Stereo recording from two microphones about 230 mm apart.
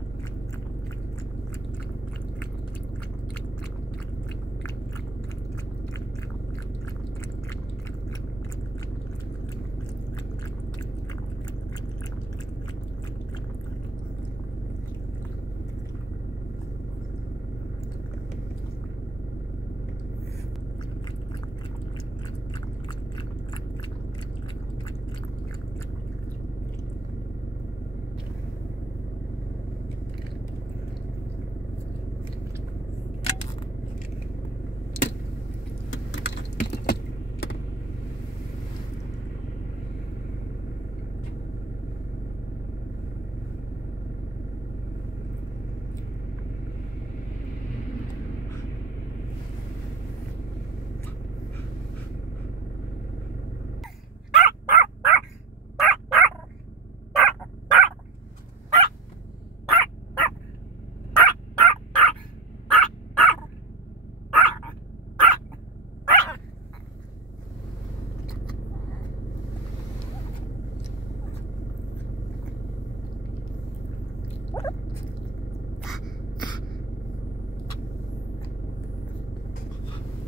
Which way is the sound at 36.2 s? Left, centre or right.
Left.